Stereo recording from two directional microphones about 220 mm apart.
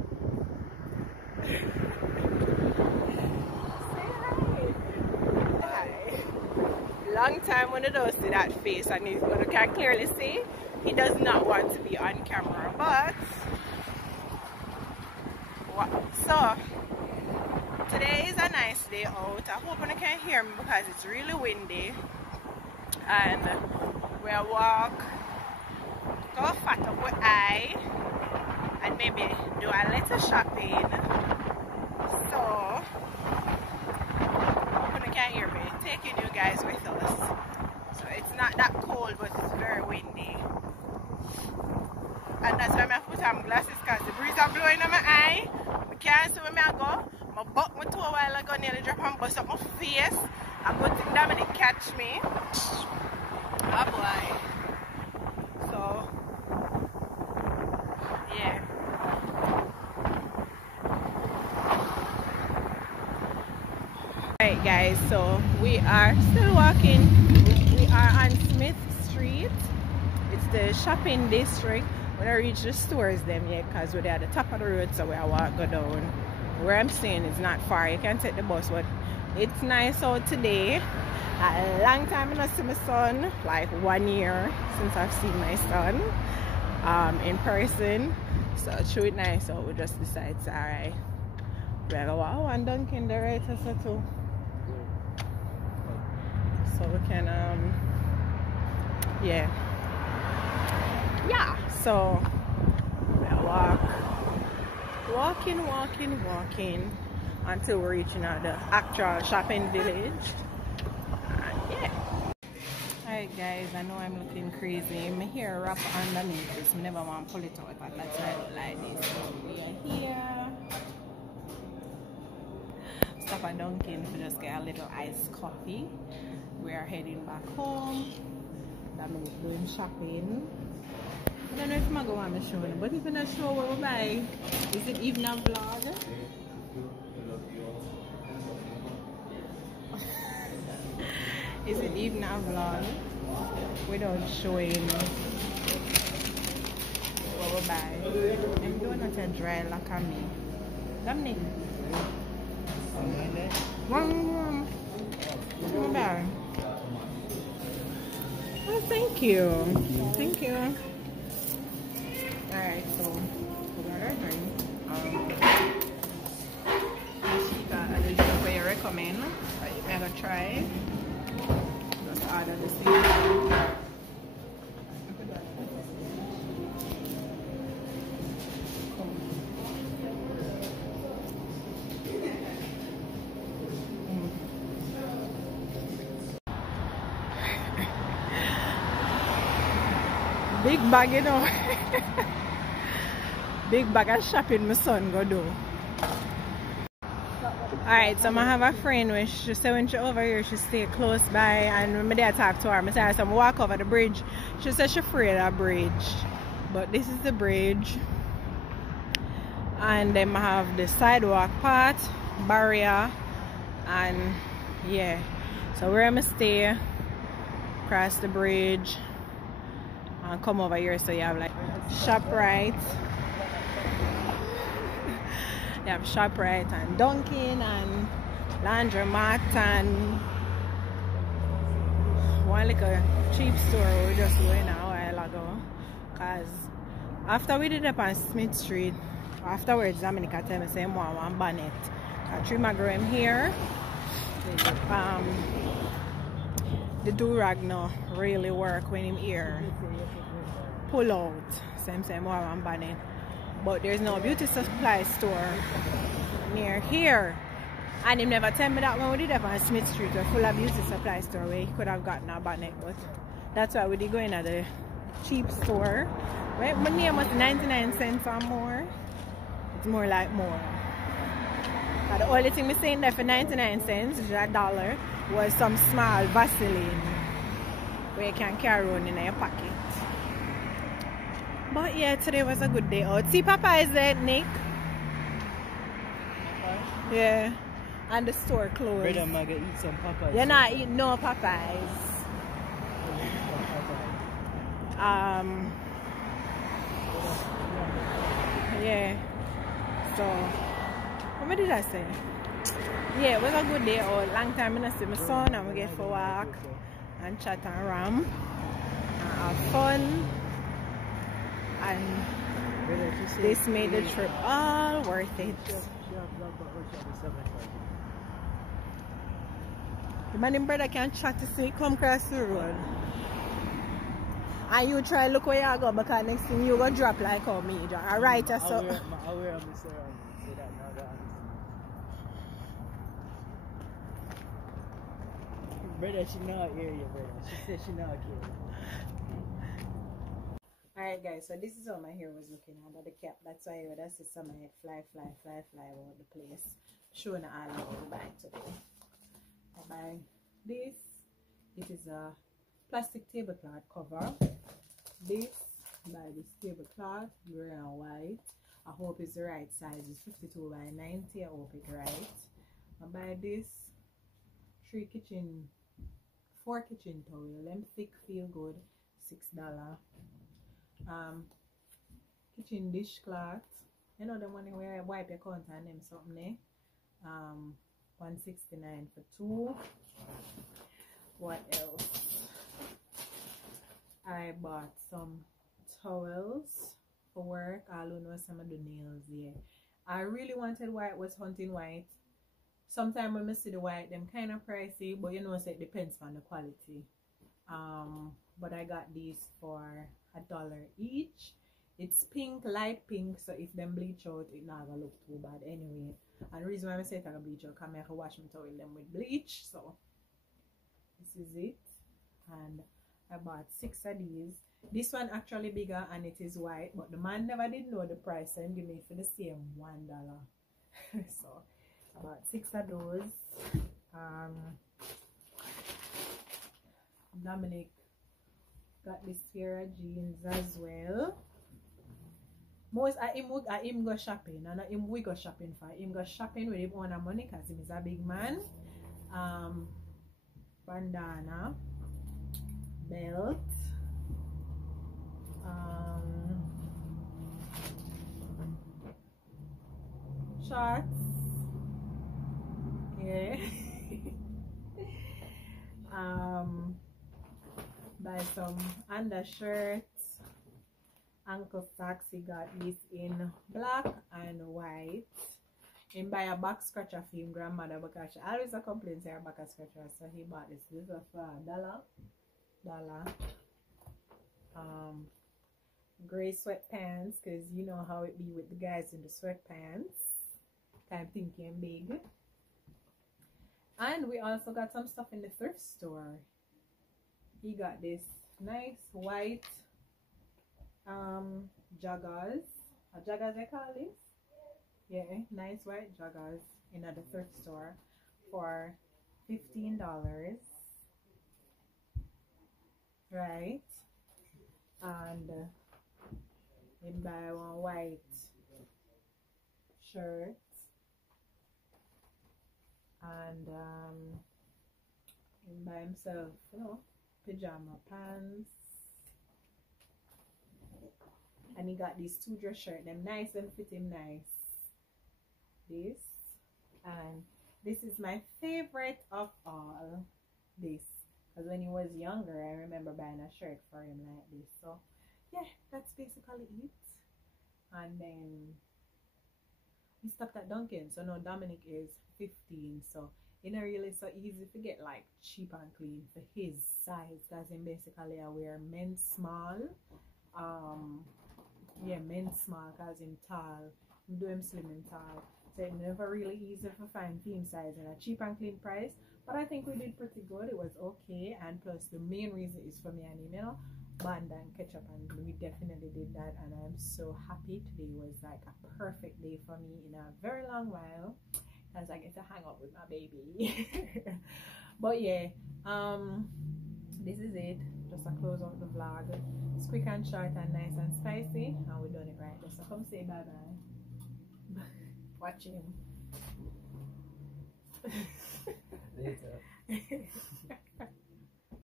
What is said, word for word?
Long time when I don't see that face, and he's what I can clearly see, he does not want to be on camera. But what, so today is a nice day out. I hope you can hear me because it's really windy, and we'll walk, go fat up with eye, and maybe do a little shopping. So can hear me, taking you guys with us. So it's not that cold, but it's very windy, and that's why I put on glasses, because the breeze are blowing on my eye. I can't see where I go. I bucked my toe a while ago, nearly drop and bust up my face. I go to Dominic catch me. Oh boy. So yeah. Alright guys, so we are still walking. We are on Smith Street. It's the shopping district. We don't reach the stores them yet because we're at the top of the road, so we are walk go down. Where I'm staying is not far. You can take the bus, but it's nice out today. A long time I don't see my son, like one year since I've seen my son um, in person. So it's really nice, so we just decided, alright, we're gonna walk one Dunkin' the right or too. So we can um yeah yeah so we'll walk walking walking walking until we're reaching out the actual shopping village. And yeah. Alright guys, I know I'm looking crazy. My hair wrap underneath this. I never want to pull it out, but that's why I look like this. So we are here. Stop at Dunkin' to just get a little iced coffee. We are heading back home. Dominic doing shopping. I don't know if I'm going to show you, but if I'm not sure what we buy, is it even a vlog? Is it even a vlog without showing what we buy? I'm doing not a dry like a me. Dominic. One, one bar. Oh, thank you. Thank you. Alright, so we got our drink. Um, Mashika, I don't know what you recommend, but I'm gonna try. Just order the same. Big bag, you know. Big bag of shopping my son go do. Alright, so I have a friend when she said when she over here she stay close by, and when I talk to her, I say so I walk over the bridge. She said she's afraid of the bridge. But this is the bridge. And then I have the sidewalk part, barrier, and yeah. So where I'm stay, cross the bridge. And come over here, so you have like ShopRite, you have ShopRite and Dunkin and Laundromat and one like a cheap store we just went a while ago. Cause after we did up on Smith Street, afterwards Dominica tell me say I want one bonnet. I trim my gram here. Um, the do-rag no really work when I'm here. Pull out, same same one bonnet, but there's no beauty supply store near here, and he never tell me that when we did up on Smith Street we're full of beauty supply store where he could have gotten a bonnet, but that's why we did go in at the cheap store. Right, my name was ninety-nine cents or more. It's more like more. But the only thing we saying there for ninety-nine cents, which is a dollar, was some small Vaseline where you can carry on in your pocket. But yeah, today was a good day out. See, Papa is there, Nick. Popeyes? Yeah. And the store closed. Brother, I'm gonna eat some Popeyes. You're not eating no Popeyes. Um. Yeah. So, what did I say? Yeah, it was a good day out. Long time I didn't see my son and we get for walk. and chat and ramp and have fun, and this made the trip all worth it. The man and brother can chat to see come across the road. And you try look where you go, because next thing you go drop like how me drop. Alright, so. I'm aware of this around. So that now that brother, she not hear you, brother. She said she not hear. Alright guys, so this is how my hair was looking under the cap. That's why I would have said some of it fly, fly, fly, fly about the place. Showing all about the bag today. I buy this. It is a plastic tablecloth cover. This by this tablecloth, gray and white. I hope it's the right size. It's fifty-two by ninety. I hope it's right. I buy this three kitchen, four kitchen towel. Them thick, feel good. Six dollar. Um, kitchen dishcloth. You know the one where I wipe your counter and them something there. Um, one sixty-nine for two. What else? I bought some towels for work. I don't know some of the nails here. I really wanted white, was hunting white. Sometimes when I see the white, them kind of pricey, but you know, so it depends on the quality. Um, but I got these for a dollar each. It's pink, light pink, so if them bleach out, it not gonna look too bad anyway. And the reason why I say it's gonna bleach out, because I can wash my towel them with bleach. So this is it. And I bought six of these. This one actually bigger and it is white, but the man never did know the price and give me for the same one dollar. So I bought six of those. Um, Dominic got this pair of jeans as well. Most I him I him go shopping, and I him we go shopping for him go shopping with him own money because he is a big man. Um, bandana, belt, um, shorts, yeah. um, buy some undershirts. Uncle Saxy got this in black and white. He buy a back scratcher for him grandmother because she always a complaint her back a scratcher, so he bought this. This was for a dollar. Dollar. Um, gray sweatpants, because you know how it be with the guys in the sweatpants. I'm thinking big. And we also got some stuff in the thrift store. He got this nice white um joggers. A joggers I call this? Yeah, nice white joggers in at the thrift store for fifteen dollars. Right? And uh, you buy one white shirt and um you buy himself, you know, pajama pants. And he got these two dress shirts, them nice and fit him nice. This and this is my favorite of all. This, because when he was younger, I remember buying a shirt for him like this. So yeah, that's basically it. And then we stopped at Dunkin', so now Dominic is fifteen. So it's not really so easy to get like cheap and clean for his size, because he basically I wear men's small. Um. Yeah, men's small because I'm tall. I do him slim and tall. So it's never really easy to find team size and a cheap and clean price. But I think we did pretty good. It was okay. And plus the main reason is for me and him, you know, band and ketchup, and we definitely did that. And I'm so happy. Today was like a perfect day for me in a very long while, because I get to hang out with my baby. But yeah, um this is it. Just to close out the vlog. It's quick and short and nice and spicy, and we done it right. Just to come say bye bye. Watch him. Later.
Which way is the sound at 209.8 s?
Centre (ahead or behind).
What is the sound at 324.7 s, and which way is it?
Speech, 15° left (ahead or behind).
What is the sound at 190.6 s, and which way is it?
Speech, 5° left (ahead or behind).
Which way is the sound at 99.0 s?
5° left (ahead or behind).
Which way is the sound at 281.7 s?
5° left (ahead or behind).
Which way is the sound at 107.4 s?
10° left (ahead or behind).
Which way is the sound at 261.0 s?
5° left (ahead or behind).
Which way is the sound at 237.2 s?
10° left (ahead or behind).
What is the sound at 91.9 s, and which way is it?
Speech, 10° left (ahead or behind).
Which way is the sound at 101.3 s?
5° left (ahead or behind).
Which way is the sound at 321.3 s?
20° left (ahead or behind).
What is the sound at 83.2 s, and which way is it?
Speech, 5° left (ahead or behind).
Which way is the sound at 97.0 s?
10° left (ahead or behind).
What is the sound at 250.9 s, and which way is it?
Speech, 5° left (ahead or behind).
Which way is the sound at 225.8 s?
5° left (ahead or behind).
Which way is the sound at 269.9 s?
5° left (ahead or behind).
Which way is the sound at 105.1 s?
5° left (ahead or behind).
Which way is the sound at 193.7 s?
5° left (ahead or behind).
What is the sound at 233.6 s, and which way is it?
Speech, 50° left (ahead or behind).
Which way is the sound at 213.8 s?
Centre (ahead or behind).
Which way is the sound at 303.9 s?
5° left (ahead or behind).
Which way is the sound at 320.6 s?
5° left (ahead or behind).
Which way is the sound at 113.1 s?
Centre (ahead or behind).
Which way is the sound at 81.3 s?
15° right (ahead or behind).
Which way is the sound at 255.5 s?
45° left (ahead or behind).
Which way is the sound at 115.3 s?
5° right (ahead or behind).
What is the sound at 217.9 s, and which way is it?
Speech, 5° left (ahead or behind).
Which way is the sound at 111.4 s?
5° left (ahead or behind).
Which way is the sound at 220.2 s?
5° left (ahead or behind).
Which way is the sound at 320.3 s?
20° left (ahead or behind).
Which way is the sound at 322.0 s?
15° left (ahead or behind).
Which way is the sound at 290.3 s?
10° left (ahead or behind).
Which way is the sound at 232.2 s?
5° left (ahead or behind).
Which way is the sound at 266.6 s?
5° left (ahead or behind).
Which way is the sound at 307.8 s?
5° left (ahead or behind).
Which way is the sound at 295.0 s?
5° left (ahead or behind).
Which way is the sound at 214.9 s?
5° left (ahead or behind).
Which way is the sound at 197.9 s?
5° left (ahead or behind).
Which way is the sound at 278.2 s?
5° left (ahead or behind).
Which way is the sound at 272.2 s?
5° left (ahead or behind).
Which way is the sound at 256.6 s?
10° left (ahead or behind).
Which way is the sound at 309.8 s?
10° left (ahead or behind).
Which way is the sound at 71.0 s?
5° left (ahead or behind).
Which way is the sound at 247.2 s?
5° left (ahead or behind).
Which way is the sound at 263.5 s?
10° left (ahead or behind).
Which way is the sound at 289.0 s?
40° left (ahead or behind).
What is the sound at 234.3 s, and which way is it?
Speech, 35° left (ahead or behind).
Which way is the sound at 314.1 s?
10° left (ahead or behind).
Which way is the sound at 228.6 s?
5° left (ahead or behind).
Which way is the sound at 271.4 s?
50° left (ahead or behind).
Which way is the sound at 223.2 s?
50° left (ahead or behind).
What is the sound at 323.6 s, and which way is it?
Vehicle, 45° left (ahead or behind).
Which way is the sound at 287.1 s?
Centre (ahead or behind).